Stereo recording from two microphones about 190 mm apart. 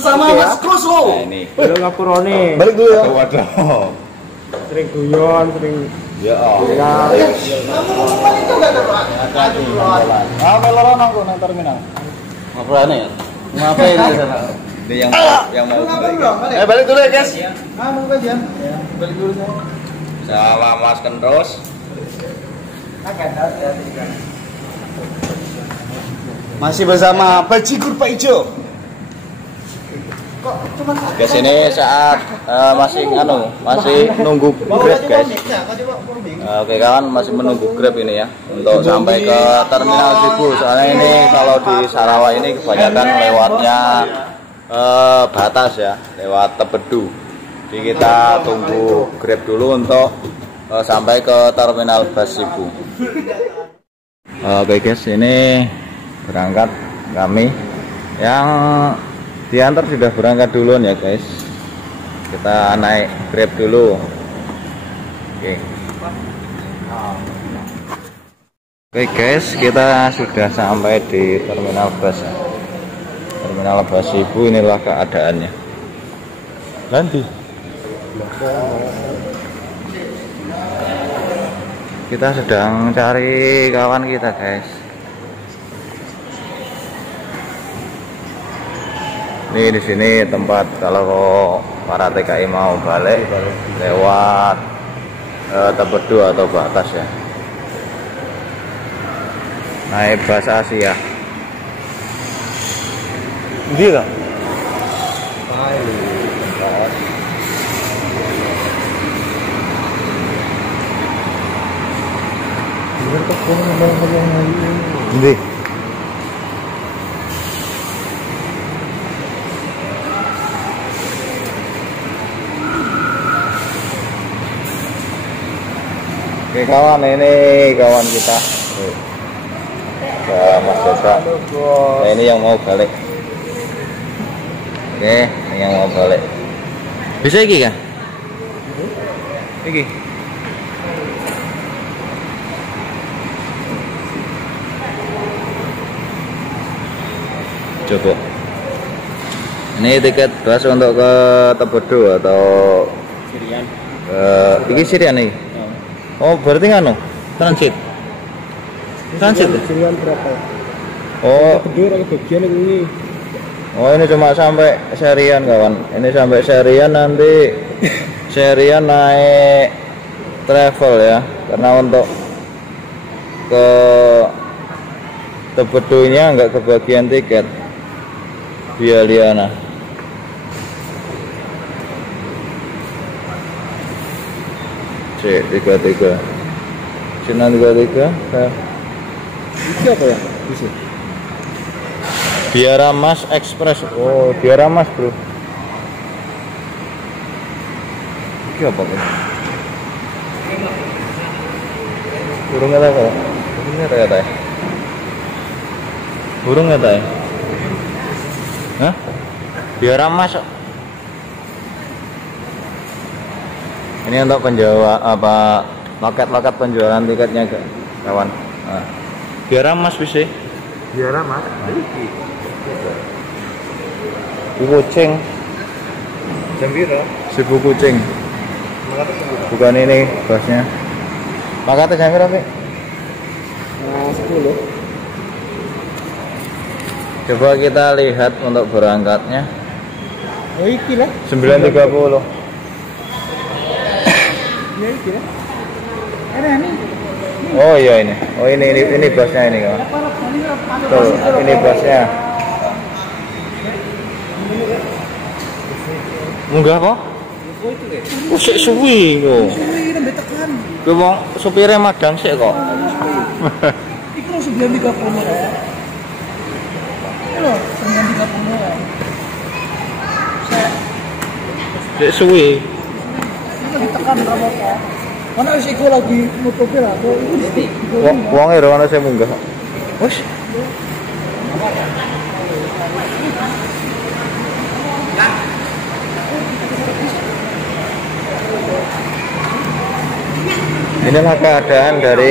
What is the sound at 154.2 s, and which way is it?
Speech, 25° left (ahead or behind).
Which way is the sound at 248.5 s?
15° left (ahead or behind).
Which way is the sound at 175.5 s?
25° left (ahead or behind).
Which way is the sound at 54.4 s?
15° left (ahead or behind).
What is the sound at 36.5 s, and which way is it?
Speech, 10° left (ahead or behind).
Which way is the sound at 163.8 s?
20° left (ahead or behind).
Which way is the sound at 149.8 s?
25° left (ahead or behind).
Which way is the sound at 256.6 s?
30° left (ahead or behind).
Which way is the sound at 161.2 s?
25° left (ahead or behind).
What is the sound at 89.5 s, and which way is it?
Speech, 20° left (ahead or behind).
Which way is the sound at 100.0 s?
10° left (ahead or behind).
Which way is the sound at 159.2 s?
35° left (ahead or behind).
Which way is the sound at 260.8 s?
30° left (ahead or behind).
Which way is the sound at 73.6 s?
25° left (ahead or behind).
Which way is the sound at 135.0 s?
20° left (ahead or behind).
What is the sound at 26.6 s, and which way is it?
A man's voice, 15° right (ahead or behind).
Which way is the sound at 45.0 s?
10° left (ahead or behind).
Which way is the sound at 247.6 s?
5° left (ahead or behind).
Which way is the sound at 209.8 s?
25° left (ahead or behind).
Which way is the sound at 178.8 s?
25° left (ahead or behind).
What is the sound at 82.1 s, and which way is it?
Speech, 20° left (ahead or behind).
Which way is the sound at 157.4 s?
35° left (ahead or behind).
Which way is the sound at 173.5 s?
25° left (ahead or behind).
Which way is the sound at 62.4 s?
20° left (ahead or behind).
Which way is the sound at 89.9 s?
15° left (ahead or behind).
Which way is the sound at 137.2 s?
25° left (ahead or behind).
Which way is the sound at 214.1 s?
20° left (ahead or behind).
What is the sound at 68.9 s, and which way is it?
Speech, 5° left (ahead or behind).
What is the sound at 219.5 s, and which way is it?
A man's voice, 35° left (ahead or behind).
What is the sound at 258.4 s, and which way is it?
Speech, 35° left (ahead or behind).